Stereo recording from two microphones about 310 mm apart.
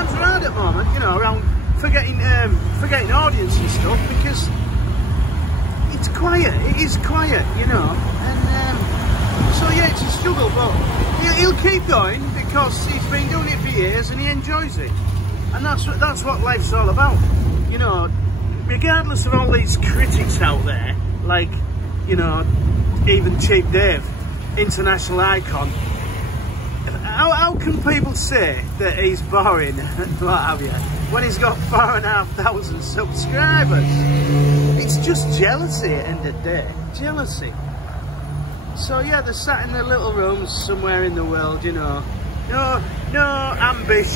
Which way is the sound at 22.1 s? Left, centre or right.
Centre.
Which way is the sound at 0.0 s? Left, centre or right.
Centre.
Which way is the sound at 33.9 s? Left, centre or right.
Left.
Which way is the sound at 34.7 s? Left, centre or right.
Centre.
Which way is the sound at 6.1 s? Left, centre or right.
Centre.